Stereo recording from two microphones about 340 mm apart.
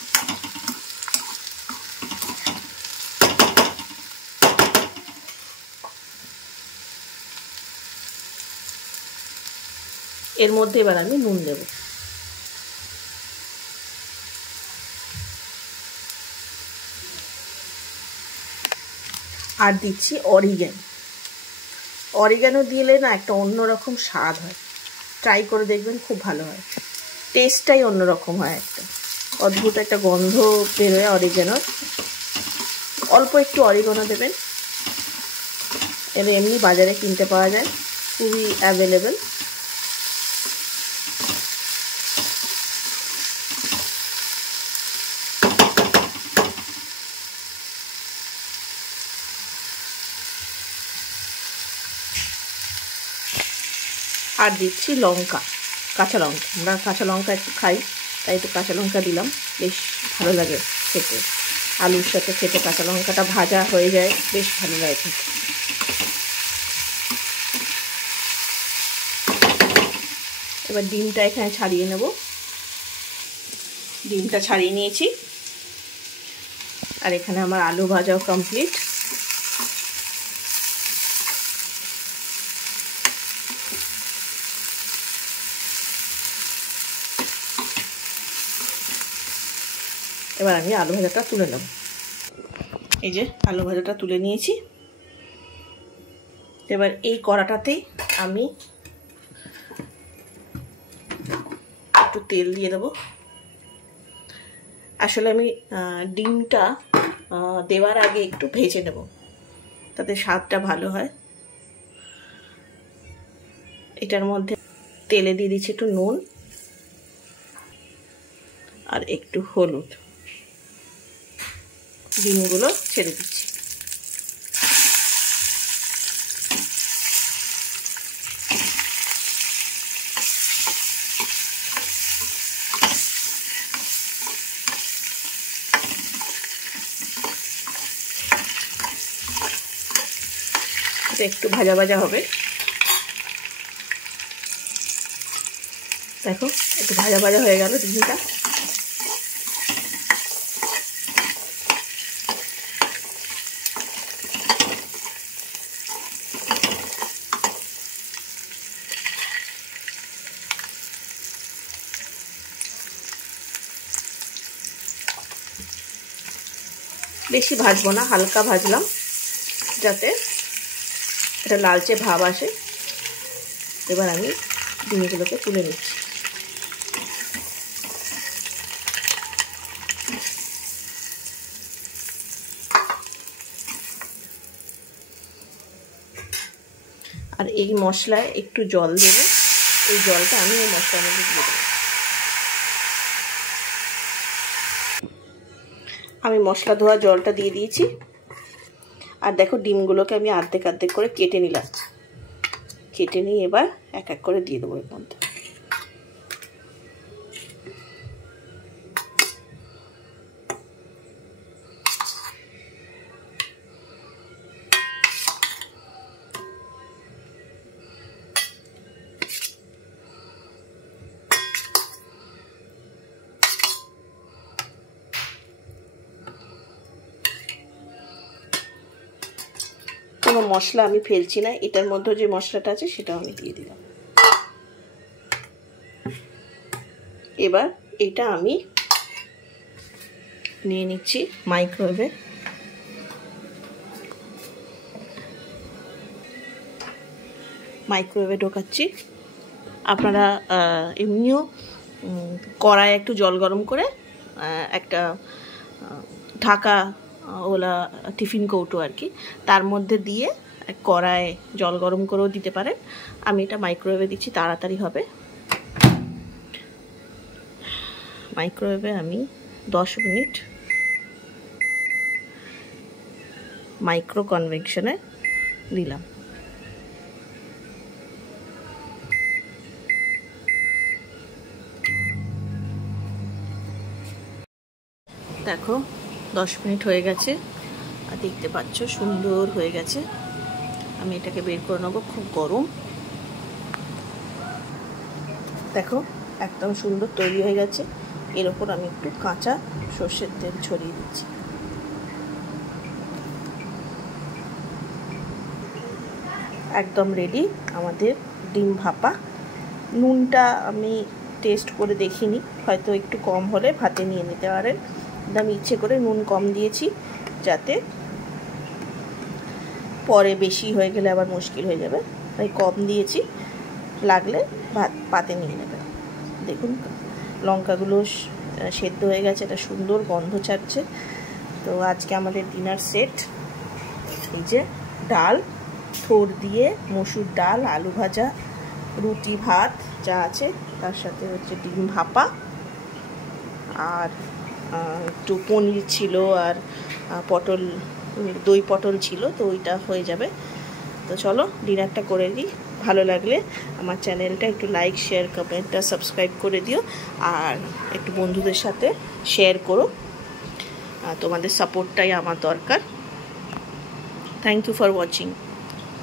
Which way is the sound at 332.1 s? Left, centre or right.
Centre.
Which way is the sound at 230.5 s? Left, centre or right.
Left.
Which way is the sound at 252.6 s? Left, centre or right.
Centre.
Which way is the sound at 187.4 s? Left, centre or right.
Centre.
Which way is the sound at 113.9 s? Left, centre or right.
Centre.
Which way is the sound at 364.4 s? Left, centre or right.
Centre.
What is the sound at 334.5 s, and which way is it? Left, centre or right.
A woman's voice, centre.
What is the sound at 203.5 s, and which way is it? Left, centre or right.
A woman's voice, centre.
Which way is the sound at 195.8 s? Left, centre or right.
Centre.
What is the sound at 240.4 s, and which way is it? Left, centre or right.
Speech, centre.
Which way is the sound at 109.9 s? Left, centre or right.
Centre.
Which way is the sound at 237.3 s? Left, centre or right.
Centre.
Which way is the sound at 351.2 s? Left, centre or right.
Centre.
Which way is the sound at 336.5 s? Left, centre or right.
Centre.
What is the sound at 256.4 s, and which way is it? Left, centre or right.
Speech, centre.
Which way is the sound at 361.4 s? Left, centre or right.
Centre.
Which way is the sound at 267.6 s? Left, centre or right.
Centre.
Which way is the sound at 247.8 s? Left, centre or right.
Centre.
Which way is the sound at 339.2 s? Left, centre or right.
Centre.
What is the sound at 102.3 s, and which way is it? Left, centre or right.
Speech, centre.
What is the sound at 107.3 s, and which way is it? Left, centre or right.
Speech, left.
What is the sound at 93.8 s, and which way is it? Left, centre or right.
Speech, centre.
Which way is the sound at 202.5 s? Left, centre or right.
Centre.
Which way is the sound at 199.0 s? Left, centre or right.
Centre.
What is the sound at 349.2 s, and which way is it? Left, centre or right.
Speech, centre.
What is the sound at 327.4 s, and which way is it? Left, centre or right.
A woman's voice, centre.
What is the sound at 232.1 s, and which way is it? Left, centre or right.
Speech, centre.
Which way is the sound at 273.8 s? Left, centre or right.
Centre.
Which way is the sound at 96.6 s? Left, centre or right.
Centre.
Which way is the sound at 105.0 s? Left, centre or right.
Centre.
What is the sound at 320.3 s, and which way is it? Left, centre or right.
A woman's voice, centre.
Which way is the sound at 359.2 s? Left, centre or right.
Centre.